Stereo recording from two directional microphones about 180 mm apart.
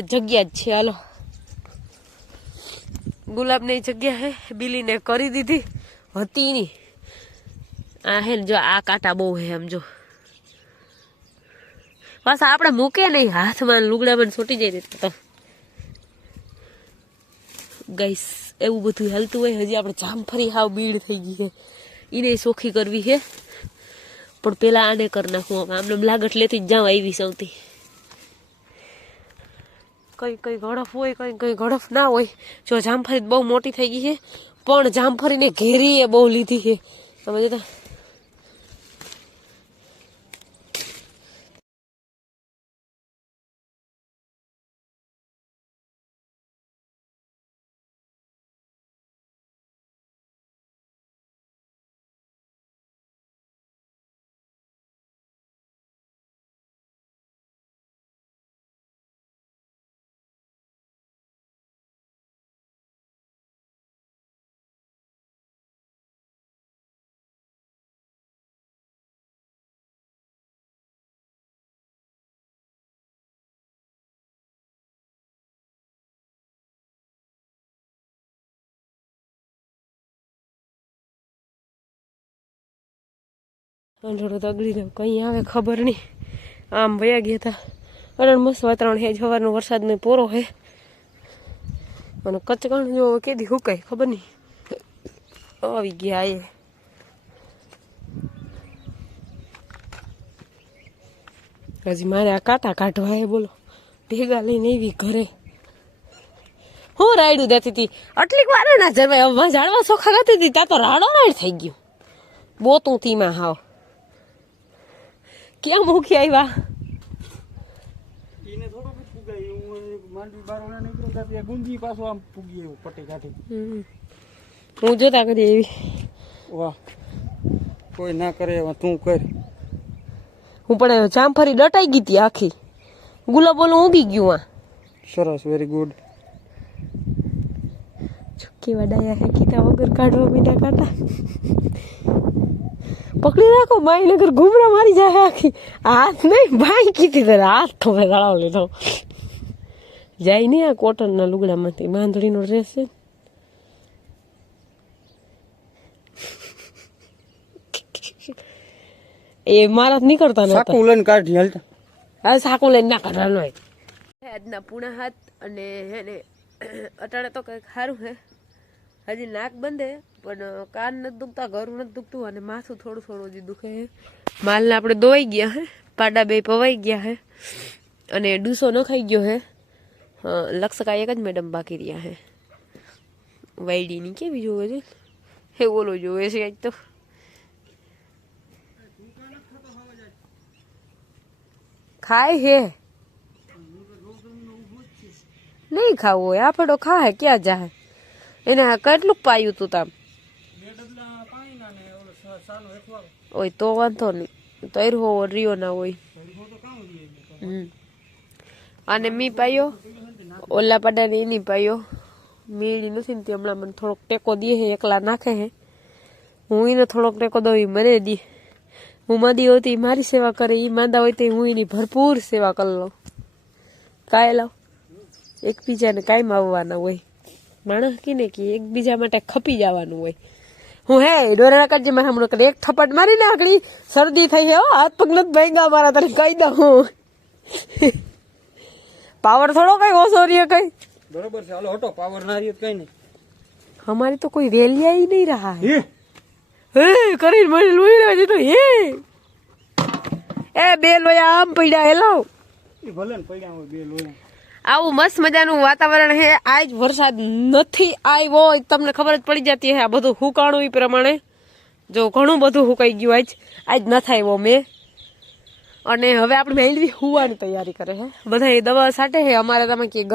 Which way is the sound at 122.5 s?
20° right (ahead or behind).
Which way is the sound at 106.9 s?
35° left (ahead or behind).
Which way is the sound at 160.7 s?
Centre (ahead or behind).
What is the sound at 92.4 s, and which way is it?
A woman's voice, 25° left (ahead or behind).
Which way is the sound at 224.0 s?
20° left (ahead or behind).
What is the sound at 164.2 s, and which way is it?
Speech, 5° left (ahead or behind).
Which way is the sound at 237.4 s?
30° left (ahead or behind).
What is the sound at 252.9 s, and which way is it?
Speech, 15° right (ahead or behind).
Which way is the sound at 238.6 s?
25° left (ahead or behind).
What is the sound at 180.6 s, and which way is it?
Speech, centre (ahead or behind).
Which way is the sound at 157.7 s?
35° left (ahead or behind).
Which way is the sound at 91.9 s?
15° left (ahead or behind).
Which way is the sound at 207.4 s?
25° left (ahead or behind).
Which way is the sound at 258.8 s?
10° left (ahead or behind).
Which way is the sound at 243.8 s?
10° left (ahead or behind).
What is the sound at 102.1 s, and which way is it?
A woman's voice, 30° left (ahead or behind).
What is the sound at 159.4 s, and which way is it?
A woman's voice, 35° left (ahead or behind).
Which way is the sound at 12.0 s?
10° left (ahead or behind).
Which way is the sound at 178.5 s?
30° left (ahead or behind).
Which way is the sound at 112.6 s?
25° left (ahead or behind).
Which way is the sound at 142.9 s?
25° left (ahead or behind).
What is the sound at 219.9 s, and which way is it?
Speech, 20° left (ahead or behind).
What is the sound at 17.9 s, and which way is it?
Speech, 30° left (ahead or behind).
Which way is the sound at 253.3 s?
30° right (ahead or behind).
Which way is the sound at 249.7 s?
30° right (ahead or behind).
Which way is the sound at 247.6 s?
5° left (ahead or behind).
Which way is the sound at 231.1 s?
20° left (ahead or behind).